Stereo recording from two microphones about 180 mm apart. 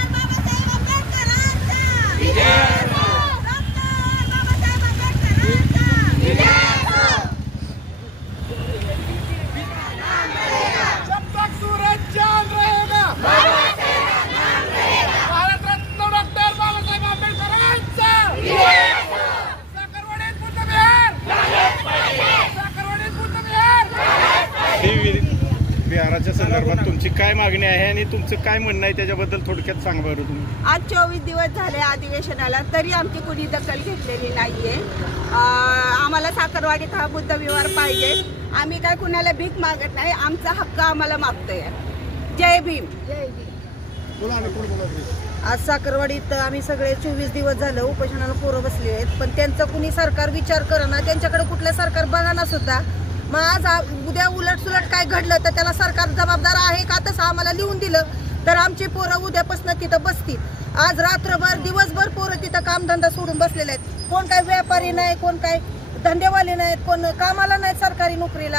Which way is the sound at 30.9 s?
15° left (ahead or behind).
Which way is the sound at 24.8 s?
45° left (ahead or behind).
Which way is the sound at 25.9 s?
55° left (ahead or behind).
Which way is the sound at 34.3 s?
10° left (ahead or behind).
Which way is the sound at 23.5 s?
45° left (ahead or behind).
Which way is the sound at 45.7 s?
10° left (ahead or behind).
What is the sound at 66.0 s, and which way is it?
Speech, 5° right (ahead or behind).